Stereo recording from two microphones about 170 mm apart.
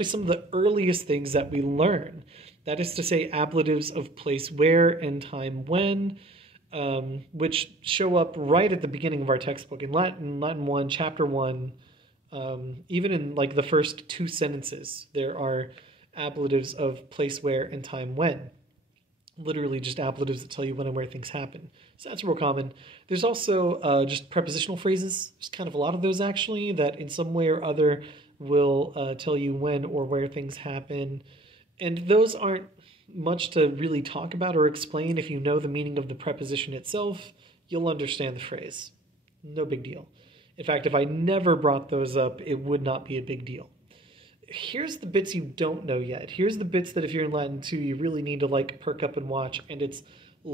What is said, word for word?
some of the earliest things that we learn. That is to say, ablatives of place where and time when, um, which show up right at the beginning of our textbook in Latin, Latin one, chapter one. Um, even in like the first two sentences, there are ablatives of place where and time when. Literally just ablatives that tell you when and where things happen. So that's real common. There's also uh, just prepositional phrases. There's kind of a lot of those actually that in some way or other will uh, tell you when or where things happen. And those aren't much to really talk about or explain. If you know the meaning of the preposition itself, you'll understand the phrase. No big deal. In fact, if I never brought those up, it would not be a big deal. Here's the bits you don't know yet. Here's the bits that if you're in Latin two, you really need to like perk up and watch, and it's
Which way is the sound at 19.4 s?
30° right (ahead or behind).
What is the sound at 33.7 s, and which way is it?
Speech, 30° right (ahead or behind).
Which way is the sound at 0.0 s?
30° right (ahead or behind).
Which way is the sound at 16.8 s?
30° right (ahead or behind).